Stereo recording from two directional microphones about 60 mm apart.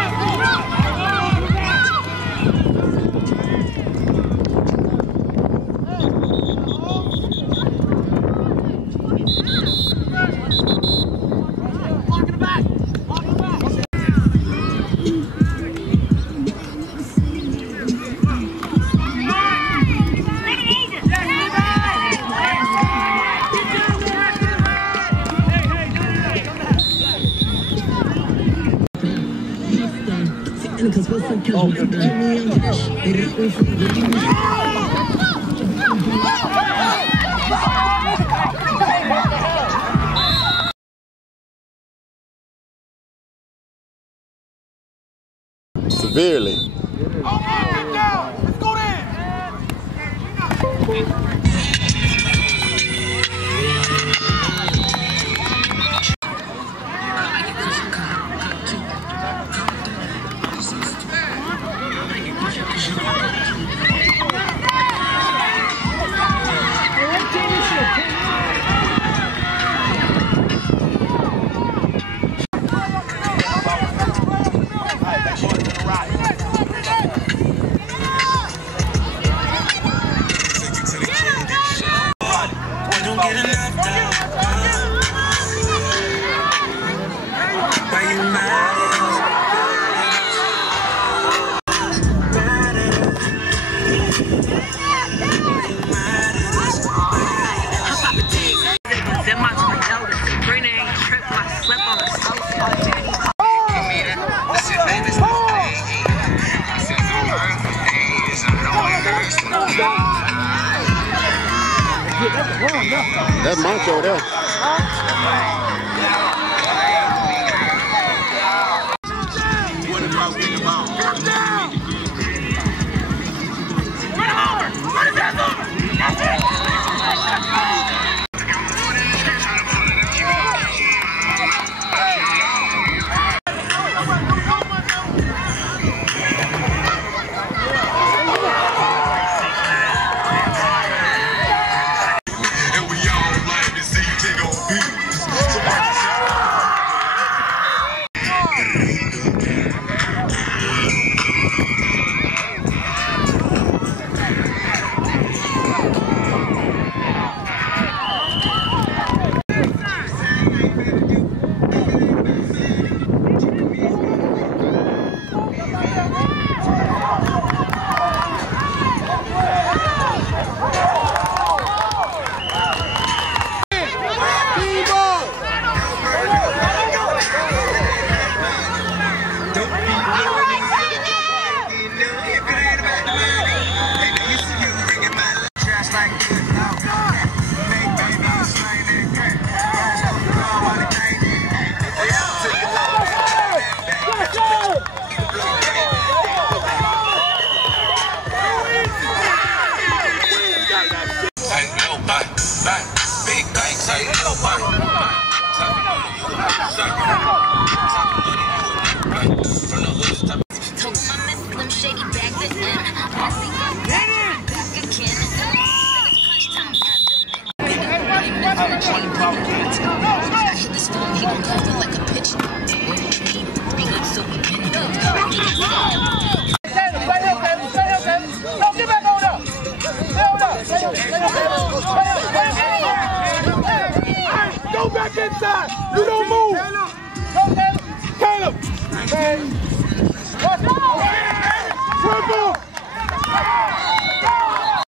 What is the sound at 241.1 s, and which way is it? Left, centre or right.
Run, right.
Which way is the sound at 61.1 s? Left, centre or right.
Right.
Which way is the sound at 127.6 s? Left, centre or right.
Right.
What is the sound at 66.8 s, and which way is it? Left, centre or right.
Run, left.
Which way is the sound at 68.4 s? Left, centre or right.
Left.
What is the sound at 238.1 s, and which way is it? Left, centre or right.
Run, right.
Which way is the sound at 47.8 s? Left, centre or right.
Left.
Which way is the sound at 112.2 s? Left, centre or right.
Right.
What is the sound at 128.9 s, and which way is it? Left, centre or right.
Music, right.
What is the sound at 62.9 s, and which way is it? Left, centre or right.
Run, left.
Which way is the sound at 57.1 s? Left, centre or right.
Right.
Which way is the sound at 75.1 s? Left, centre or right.
Right.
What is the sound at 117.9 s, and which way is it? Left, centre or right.
Run, left.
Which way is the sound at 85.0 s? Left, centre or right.
Centre.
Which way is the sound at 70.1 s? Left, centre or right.
Left.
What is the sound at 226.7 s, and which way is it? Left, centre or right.
Music, right.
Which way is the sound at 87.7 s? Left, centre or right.
Centre.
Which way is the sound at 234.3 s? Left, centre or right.
Right.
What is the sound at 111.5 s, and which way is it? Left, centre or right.
Music, centre.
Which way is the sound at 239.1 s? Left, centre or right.
Right.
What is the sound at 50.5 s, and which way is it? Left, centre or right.
Music, centre.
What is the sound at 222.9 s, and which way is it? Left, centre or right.
Music, right.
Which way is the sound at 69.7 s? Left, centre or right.
Left.